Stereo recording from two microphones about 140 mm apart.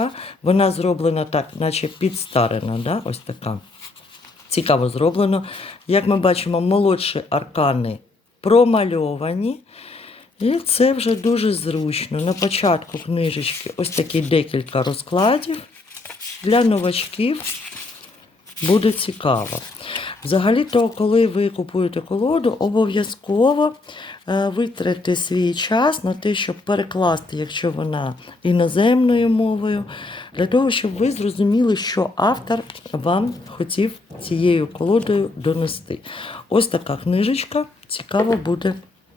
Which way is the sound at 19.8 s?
40° left (ahead or behind).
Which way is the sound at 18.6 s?
40° left (ahead or behind).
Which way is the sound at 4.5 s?
45° left (ahead or behind).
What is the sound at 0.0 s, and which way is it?
Speech, 45° left (ahead or behind).